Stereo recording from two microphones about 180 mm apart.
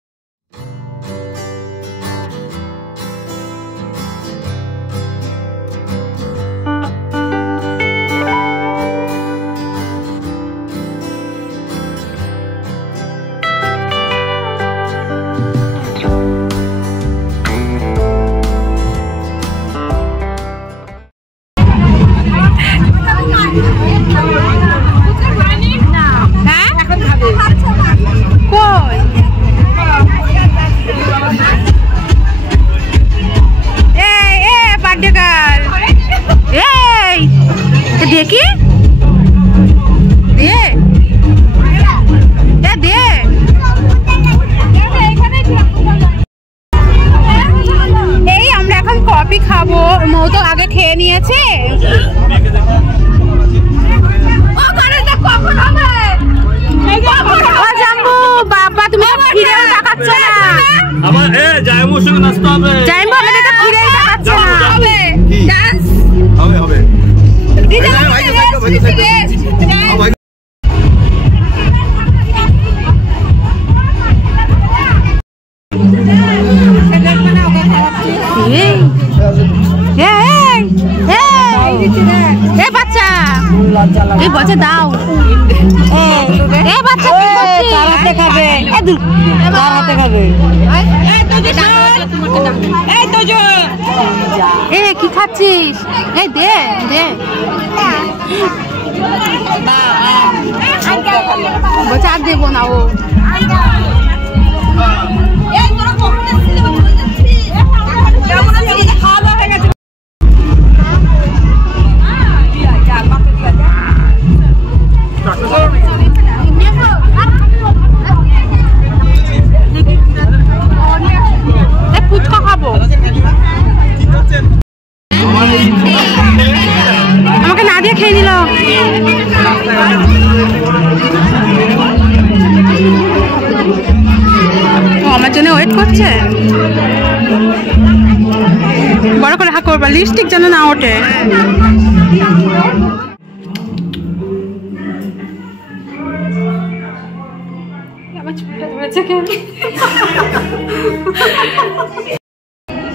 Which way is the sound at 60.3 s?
10° right (ahead or behind).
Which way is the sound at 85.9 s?
35° right (ahead or behind).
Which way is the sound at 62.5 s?
25° left (ahead or behind).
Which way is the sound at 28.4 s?
15° left (ahead or behind).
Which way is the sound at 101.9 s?
15° right (ahead or behind).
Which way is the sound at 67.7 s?
45° right (ahead or behind).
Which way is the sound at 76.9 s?
70° right (ahead or behind).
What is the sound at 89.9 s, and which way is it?
Speech, 40° right (ahead or behind).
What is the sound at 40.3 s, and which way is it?
Music, 20° left (ahead or behind).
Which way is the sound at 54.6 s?
75° right (ahead or behind).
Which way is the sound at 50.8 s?
40° right (ahead or behind).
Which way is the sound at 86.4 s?
55° right (ahead or behind).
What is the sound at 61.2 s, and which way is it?
A man's voice, 65° left (ahead or behind).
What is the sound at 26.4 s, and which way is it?
Vehicle, 30° left (ahead or behind).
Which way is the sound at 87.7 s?
30° right (ahead or behind).